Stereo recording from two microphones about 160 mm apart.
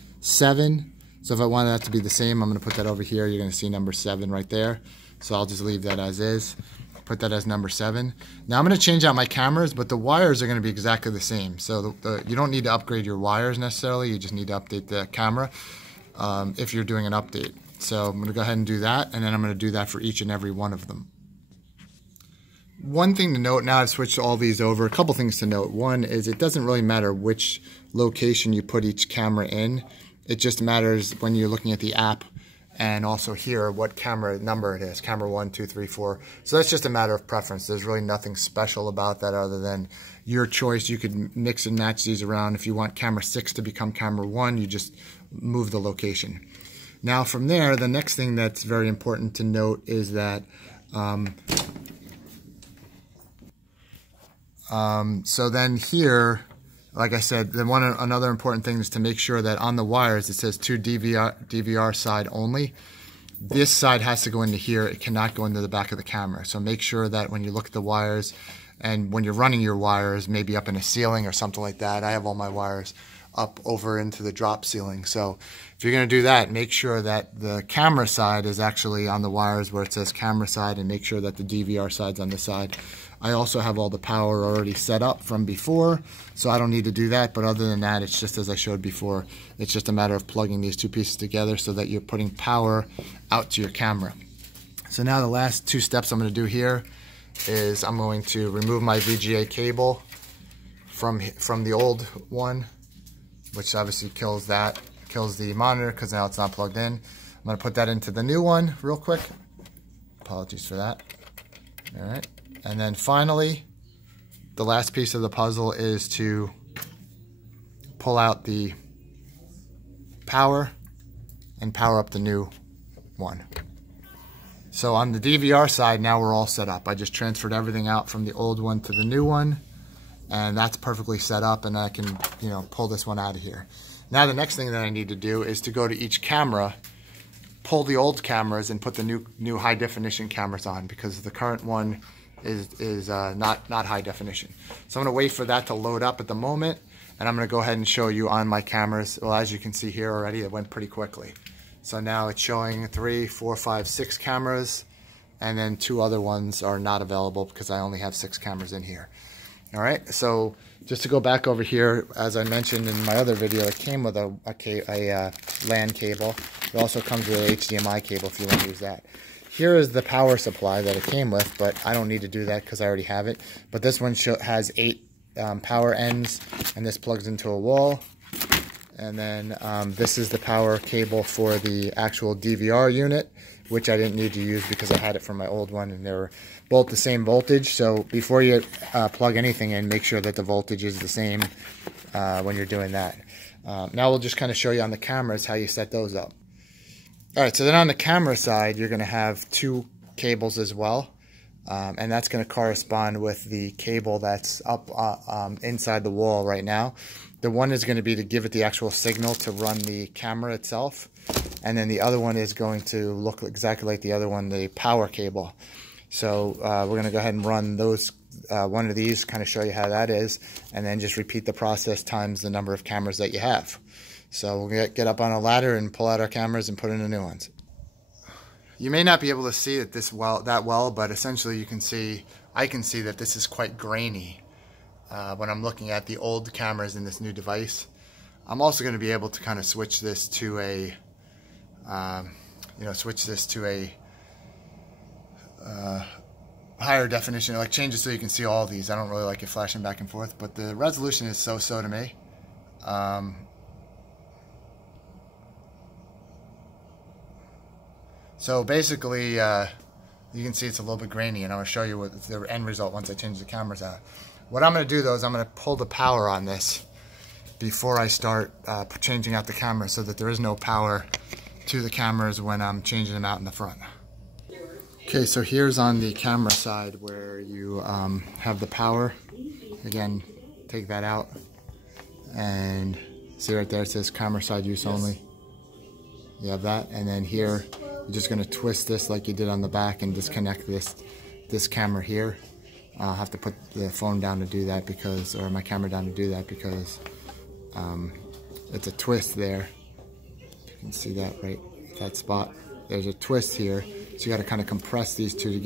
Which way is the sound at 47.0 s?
10° right (ahead or behind).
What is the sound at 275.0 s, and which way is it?
Speech, 5° right (ahead or behind).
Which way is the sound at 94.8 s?
10° right (ahead or behind).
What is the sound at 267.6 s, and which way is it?
Speech, 20° right (ahead or behind).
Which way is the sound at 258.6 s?
5° right (ahead or behind).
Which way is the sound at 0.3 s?
30° right (ahead or behind).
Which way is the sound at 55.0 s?
25° right (ahead or behind).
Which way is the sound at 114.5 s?
5° right (ahead or behind).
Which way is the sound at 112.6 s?
35° right (ahead or behind).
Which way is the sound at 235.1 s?
Centre (ahead or behind).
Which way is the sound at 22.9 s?
Centre (ahead or behind).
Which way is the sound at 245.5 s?
5° right (ahead or behind).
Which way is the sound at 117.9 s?
15° right (ahead or behind).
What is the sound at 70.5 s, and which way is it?
Speech, 5° left (ahead or behind).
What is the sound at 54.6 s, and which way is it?
Speech, 5° right (ahead or behind).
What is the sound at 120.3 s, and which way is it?
Speech, 15° right (ahead or behind).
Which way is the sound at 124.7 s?
10° right (ahead or behind).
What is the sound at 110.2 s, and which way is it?
Speech, 40° right (ahead or behind).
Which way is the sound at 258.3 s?
5° right (ahead or behind).